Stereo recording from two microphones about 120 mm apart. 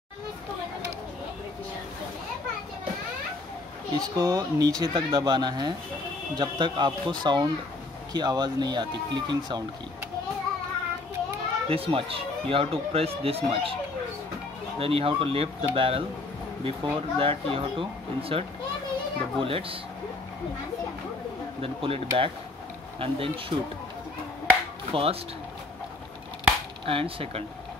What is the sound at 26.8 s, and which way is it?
Speech, 50° right (ahead or behind).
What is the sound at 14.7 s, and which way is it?
Speech, 50° right (ahead or behind).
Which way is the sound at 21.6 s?
50° right (ahead or behind).